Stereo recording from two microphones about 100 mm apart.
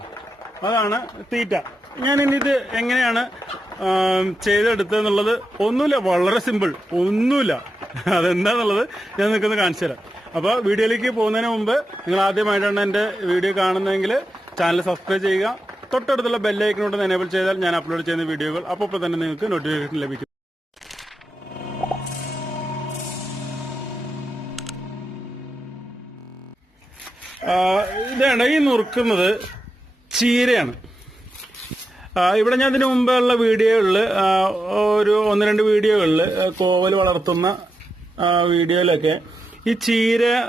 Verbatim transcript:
അതാണ് തീറ്റ. ഞാൻ ഇനി ഇത് എങ്ങനെയാണ് ചെയ്തെടുത്തതെന്നുള്ളത് ഒന്നുമില്ല, വളരെ സിമ്പിൾ, ഒന്നുമില്ല. അതെന്താന്നുള്ളത് ഞാൻ നിൽക്കുന്നത് കാണിച്ചു തരാം. അപ്പോൾ വീഡിയോയിലേക്ക് പോകുന്നതിന് മുമ്പ് നിങ്ങൾ ആദ്യമായിട്ടാണ് എൻ്റെ വീഡിയോ കാണുന്നതെങ്കിൽ ചാനൽ സബ്സ്ക്രൈബ് ചെയ്യുക. തൊട്ടടുത്തുള്ള ബെല്ലൈക്കനോട് എനേബിൾ ചെയ്താൽ ഞാൻ അപ്ലോഡ് ചെയ്യുന്ന വീഡിയോകൾ അപ്പോൾ തന്നെ നിങ്ങൾക്ക് നോട്ടിഫിക്കേഷൻ ലഭിക്കും. ഇതാണ് ഈ നുറുക്കുന്നത് ചീരയാണ്. ഇവിടെ ഞാൻ ഇതിനു മുമ്പുള്ള വീഡിയോകളിൽ ഒരു ഒന്ന് രണ്ട് വീഡിയോകളിൽ കോവൽ വളർത്തുന്ന വീഡിയോയിലൊക്കെ ഈ ചീര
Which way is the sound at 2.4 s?
5° right (ahead or behind).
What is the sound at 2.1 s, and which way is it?
A man's voice, 20° right (ahead or behind).